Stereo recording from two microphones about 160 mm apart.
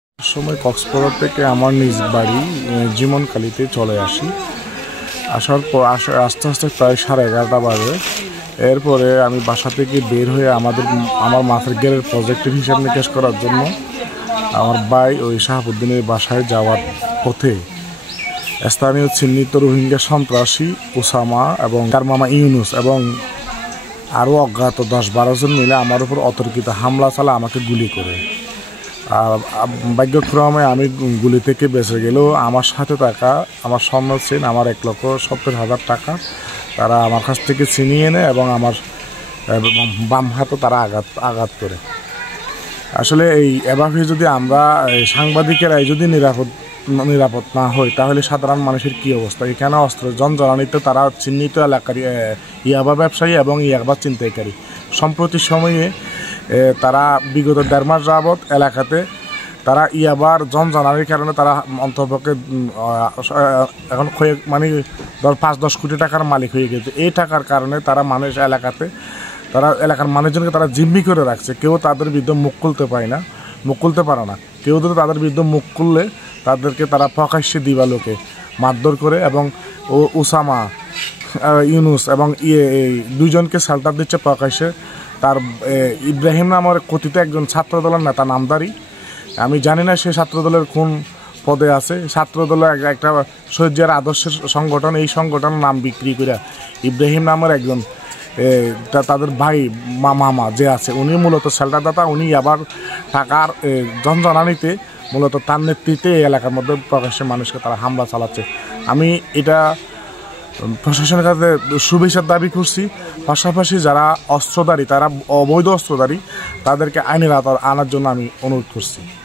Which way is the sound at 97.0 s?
15° left (ahead or behind).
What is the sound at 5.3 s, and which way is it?
Speech, 20° left (ahead or behind).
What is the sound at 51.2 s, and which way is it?
Speech, 40° left (ahead or behind).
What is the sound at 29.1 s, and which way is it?
Speech, 15° left (ahead or behind).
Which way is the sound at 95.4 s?
15° left (ahead or behind).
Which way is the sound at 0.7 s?
20° left (ahead or behind).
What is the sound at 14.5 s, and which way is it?
Speech, 30° left (ahead or behind).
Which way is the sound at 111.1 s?
15° left (ahead or behind).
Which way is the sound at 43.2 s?
15° left (ahead or behind).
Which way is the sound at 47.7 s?
15° left (ahead or behind).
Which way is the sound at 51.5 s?
15° left (ahead or behind).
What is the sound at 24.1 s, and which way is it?
Speech, 15° left (ahead or behind).